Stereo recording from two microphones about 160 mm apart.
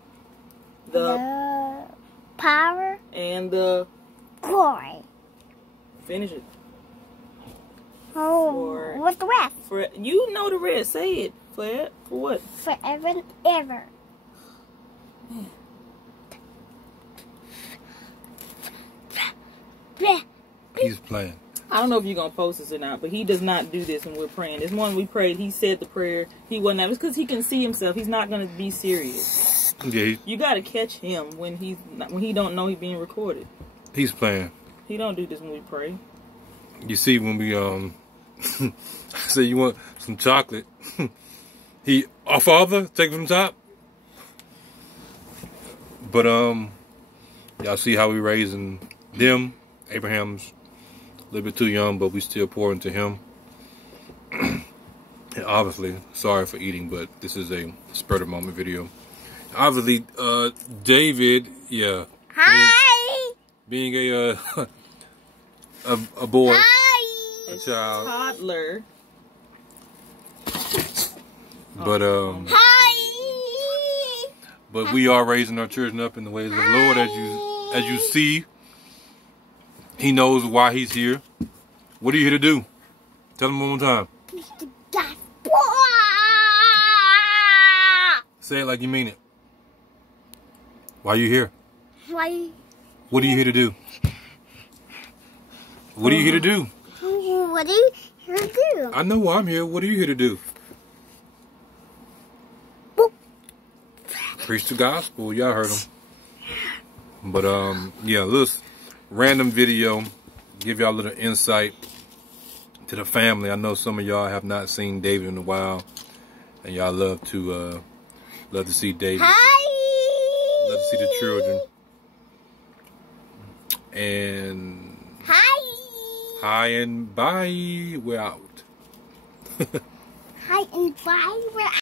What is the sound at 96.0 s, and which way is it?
Speech, 10° right (ahead or behind).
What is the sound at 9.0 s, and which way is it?
Speech, 10° left (ahead or behind).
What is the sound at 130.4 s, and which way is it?
A child's voice, 40° left (ahead or behind).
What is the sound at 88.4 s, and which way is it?
Speech, 20° right (ahead or behind).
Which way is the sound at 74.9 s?
10° right (ahead or behind).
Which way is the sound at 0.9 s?
15° left (ahead or behind).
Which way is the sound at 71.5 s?
15° right (ahead or behind).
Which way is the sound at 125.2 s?
35° left (ahead or behind).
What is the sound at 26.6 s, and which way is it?
Speech, 65° right (ahead or behind).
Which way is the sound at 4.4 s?
10° left (ahead or behind).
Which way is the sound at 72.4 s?
35° left (ahead or behind).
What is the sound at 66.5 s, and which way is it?
Babbling, 25° left (ahead or behind).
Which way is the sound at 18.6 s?
35° left (ahead or behind).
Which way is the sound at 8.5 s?
15° left (ahead or behind).